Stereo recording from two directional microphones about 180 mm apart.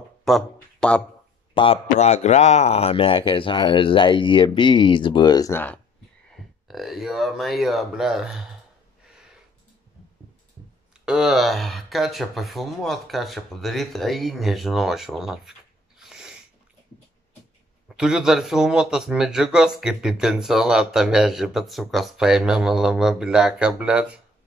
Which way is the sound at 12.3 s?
Centre (ahead or behind).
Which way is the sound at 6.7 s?
Centre (ahead or behind).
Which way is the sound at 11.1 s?
5° right (ahead or behind).